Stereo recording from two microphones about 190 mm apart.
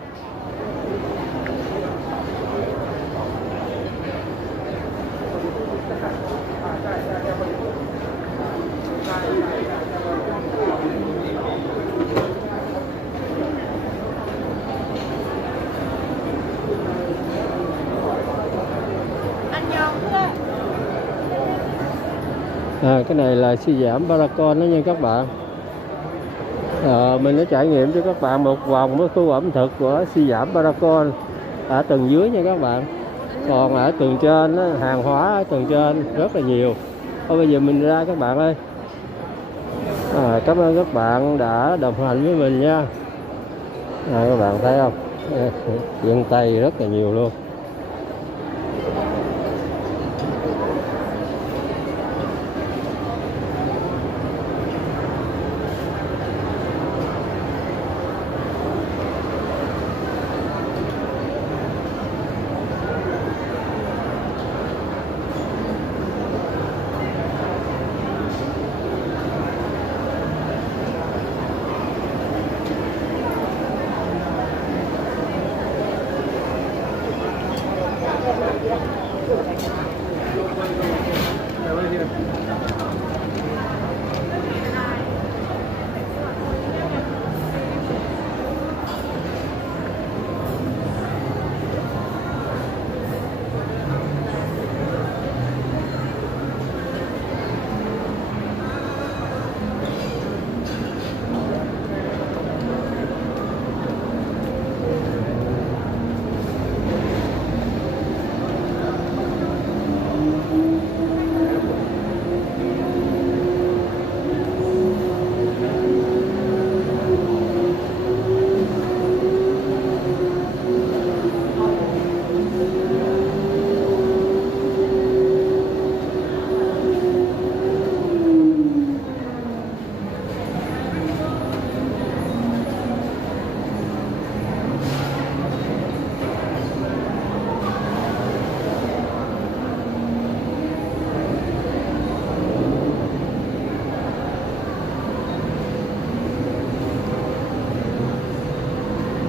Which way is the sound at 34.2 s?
20° left (ahead or behind).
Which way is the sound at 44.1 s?
15° left (ahead or behind).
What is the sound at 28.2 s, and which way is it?
Speech, 5° left (ahead or behind).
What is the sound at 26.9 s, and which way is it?
Speech, 45° left (ahead or behind).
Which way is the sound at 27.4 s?
20° left (ahead or behind).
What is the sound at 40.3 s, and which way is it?
Speech, 15° left (ahead or behind).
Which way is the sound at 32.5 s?
40° left (ahead or behind).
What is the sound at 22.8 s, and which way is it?
Speech, 25° left (ahead or behind).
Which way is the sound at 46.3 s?
30° left (ahead or behind).